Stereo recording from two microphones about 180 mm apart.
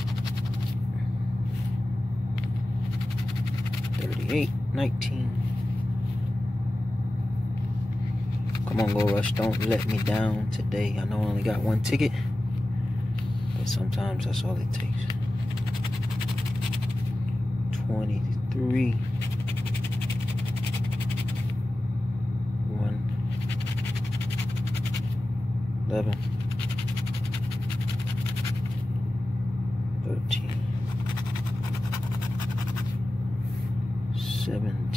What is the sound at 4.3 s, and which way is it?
Speech, centre (ahead or behind).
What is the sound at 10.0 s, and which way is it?
Speech, 5° left (ahead or behind).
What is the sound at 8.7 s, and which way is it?
Speech, 15° left (ahead or behind).